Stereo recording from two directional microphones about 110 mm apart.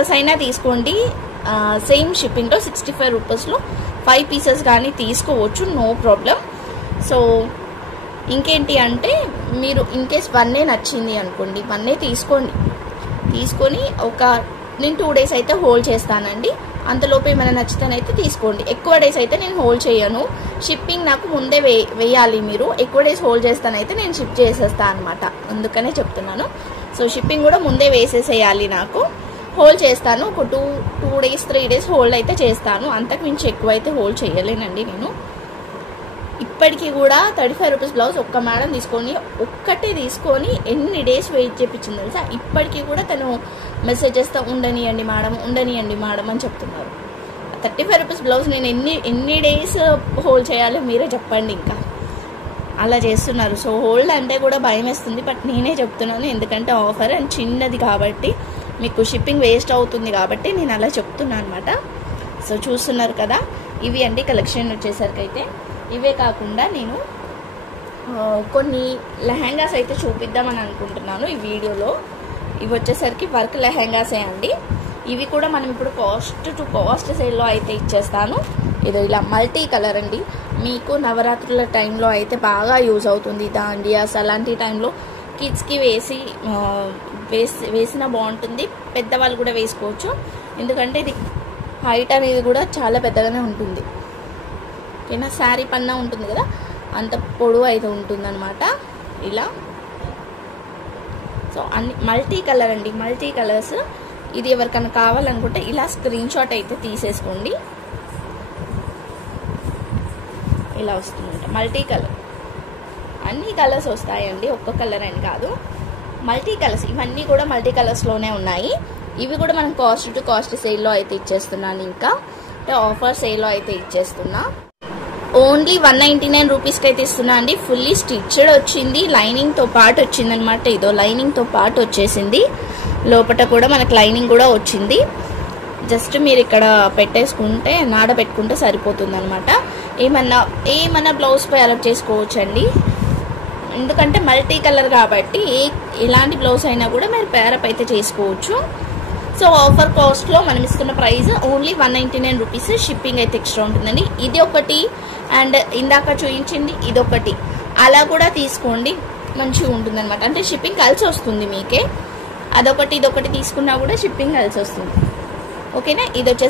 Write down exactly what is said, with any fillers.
అయినా తీసుకోండి, సేమ్ షిప్పింగ్లో సిక్స్టీ ఫైవ్ రూపీస్లో ఫైవ్ పీసెస్ కానీ తీసుకోవచ్చు, నో ప్రాబ్లం. సో ఇంకేంటి అంటే మీరు ఇన్కేస్ వన్నే నచ్చింది అనుకోండి, వన్నే తీసుకోండి. తీసుకొని ఒక నేను టూ డేస్ అయితే హోల్డ్ చేస్తానండి, అంతలోపు ఏమైనా నచ్చితేనైతే తీసుకోండి. ఎక్కువ డేస్ అయితే నేను హోల్డ్ చేయను, షిప్పింగ్ నాకు ముందే వే వేయాలి మీరు. ఎక్కువ డేస్ హోల్డ్ చేస్తానైతే నేను షిప్ చేసేస్తాను అనమాట, అందుకనే చెప్తున్నాను. సో షిప్పింగ్ కూడా ముందే వేసేసేయాలి, నాకు హోల్డ్ చేస్తాను. ఒక two two days three days hold అయితే చేస్తాను, అంతకు మించి ఎక్కువ అయితే హోల్డ్ చేయలేనండి నేను. ఇప్పటికీ కూడా థర్టీ ఫైవ్ రూపీస్ బ్లౌజ్ ఒక్క మేడం తీసుకొని ఒక్కటే తీసుకొని ఎన్ని డేస్ వెయిట్ చేయించింది తెలుసా. ఇప్పటికీ కూడా తను మెసేజ్ చేస్తా ఉండనియండి మేడం ఉండనియండి మేడం అని చెప్తున్నారు. థర్టీ ఫైవ్ రూపీస్ బ్లౌజ్ నేను ఎన్ని ఎన్ని డేస్ హోల్డ్ చేయాలో మీరే చెప్పండి. ఇంకా అలా చేస్తున్నారు. సో హోల్డ్ అంటే కూడా భయం వేస్తుంది, బట్ నేనే చెప్తున్నాను ఎందుకంటే ఆఫర్ అండ్ చిన్నది కాబట్టి మీకు షిప్పింగ్ వేస్ట్ అవుతుంది కాబట్టి నేను అలా చెప్తున్నాను అనమాట. సో చూస్తున్నారు కదా, ఇవి అండి కలెక్షన్ వచ్చేసరికి అయితే. ఇవే కాకుండా నేను కొన్ని లెహంగాస్ అయితే చూపిద్దామని అనుకుంటున్నాను ఈ వీడియోలో. ఇవి వచ్చేసరికి వర్క్ లెహంగాసే అండి. ఇవి కూడా మనం ఇప్పుడు కాస్ట్ టు కాస్ట్ సేల్లో అయితే ఇచ్చేస్తాను. ఇది ఇలా మల్టీ కలర్ అండి, మీకు నవరాత్రుల టైంలో అయితే బాగా యూజ్ అవుతుంది. దాండియాస్ అలాంటి టైంలో కిడ్స్కి వేసి వేసి వేసినా బాగుంటుంది, పెద్దవాళ్ళు కూడా వేసుకోవచ్చు. ఎందుకంటే ఇది హైట్ అనేది కూడా చాలా పెద్దగానే ఉంటుంది, ఓకేనా. శారీ పన్నా ఉంటుంది కదా, అంత పొడవు అయితే ఉంటుంది అనమాట ఇలా. సో అన్ని మల్టీ కలర్ అండి, మల్టీ కలర్స్. ఇది ఎవరికైనా కావాలనుకుంటే ఇలా స్క్రీన్ షాట్ అయితే తీసేసుకోండి. ఇలా వస్తుందంట మల్టీ కలర్, అన్ని కలర్స్ వస్తాయండి, ఒక్క కలర్ అని కాదు, మల్టీ కలర్స్. ఇవన్నీ కూడా మల్టీ కలర్స్లోనే ఉన్నాయి. ఇవి కూడా మనం కాస్ట్ టు కాస్ట్ సేల్లో అయితే ఇచ్చేస్తున్నాను, ఇంకా అంటే ఆఫర్ సేల్లో అయితే ఇచ్చేస్తున్నా. ఓన్లీ వన్ నైంటీ నైన్ రూపీస్కి అయితే ఇస్తున్నా అండి. ఫుల్లీ స్టిచ్డ్ వచ్చింది, లైనింగ్తో పాటు వచ్చింది అనమాట. ఇదో లైనింగ్తో పాటు వచ్చేసింది, లోపల కూడా మనకు లైనింగ్ కూడా వచ్చింది. జస్ట్ మీరు ఇక్కడ పెట్టేసుకుంటే నాడ పెట్టుకుంటే సరిపోతుంది అనమాట. ఏమన్నా ఏమన్నా బ్లౌజ్ పై అలర్ట్ చేసుకోవచ్చు అండి, ఎందుకంటే మల్టీ కలర్ కాబట్టి ఏ ఎలాంటి బ్లౌజ్ అయినా కూడా మీరు పేరప్ అయితే చేసుకోవచ్చు. సో ఆఫర్ కాస్ట్లో మనం ఇస్తున్న price only one ninety nine rupees, shipping అయితే ఎక్స్ట్రా ఉంటుందండి. ఇది ఒకటి అండ్ ఇందాక చూపించింది ఇదొకటి, అలా కూడా తీసుకోండి, మంచిగా ఉంటుంది అనమాట. అంటే షిప్పింగ్ కలిసి వస్తుంది మీకే, అదొకటి ఇదొకటి తీసుకున్నా కూడా షిప్పింగ్ కలిసి వస్తుంది, ఓకేనా. ఇది వచ్చేసి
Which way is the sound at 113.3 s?
65° left (ahead or behind).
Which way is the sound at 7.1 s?
90° left.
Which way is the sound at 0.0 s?
60° left (ahead or behind).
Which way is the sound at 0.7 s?
50° left (ahead or behind).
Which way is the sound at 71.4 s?
60° left (ahead or behind).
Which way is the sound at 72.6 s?
75° left (ahead or behind).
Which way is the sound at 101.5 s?
55° left (ahead or behind).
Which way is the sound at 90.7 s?
85° left.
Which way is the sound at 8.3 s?
65° left (ahead or behind).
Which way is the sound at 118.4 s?
50° left (ahead or behind).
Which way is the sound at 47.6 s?
55° left (ahead or behind).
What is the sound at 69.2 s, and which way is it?
A woman's voice, 70° left (ahead or behind).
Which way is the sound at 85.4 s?
55° left (ahead or behind).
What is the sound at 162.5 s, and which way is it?
A woman's voice, 60° left (ahead or behind).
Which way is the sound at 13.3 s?
50° left (ahead or behind).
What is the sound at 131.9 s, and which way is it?
Speech, 85° left.